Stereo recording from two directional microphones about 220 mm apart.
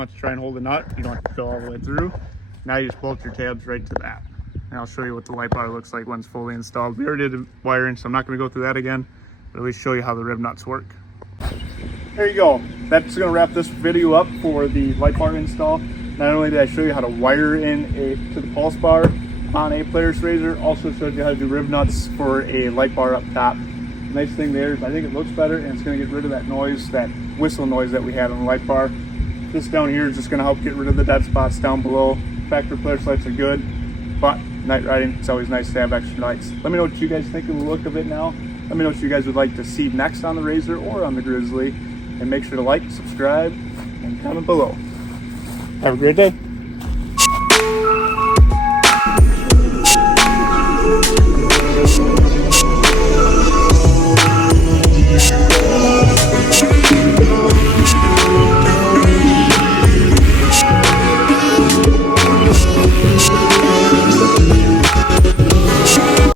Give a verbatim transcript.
To try and hold the nut, you don't have to fill all the way through. Now you just bolt your tabs right to that. And I'll show you what the light bar looks like once fully installed. We already did the wiring, so I'm not going to go through that again, but at least show you how the rib nuts work. There you go. That's going to wrap this video up for the light bar install. Not only did I show you how to wire in a, to the pulse bar on a Polaris RZR, also showed you how to do rib nuts for a light bar up top. The nice thing there is I think it looks better, and it's going to get rid of that noise, that whistle noise that we had on the light bar. This down here is just going to help get rid of the dead spots down below. Factory Polaris lights are good, but night riding, it's always nice to have extra lights. Let me know what you guys think of the look of it now. Let me know what you guys would like to see next on the RZR or on the Grizzly. And make sure to like, subscribe, and comment below. Have a great day.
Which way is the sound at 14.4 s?
Centre (ahead or behind).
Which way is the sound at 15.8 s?
30° left (ahead or behind).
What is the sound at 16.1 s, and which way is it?
Speech, 15° left (ahead or behind).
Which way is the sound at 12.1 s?
15° left (ahead or behind).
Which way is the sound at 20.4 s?
Centre (ahead or behind).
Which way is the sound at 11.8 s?
30° left (ahead or behind).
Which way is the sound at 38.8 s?
15° left (ahead or behind).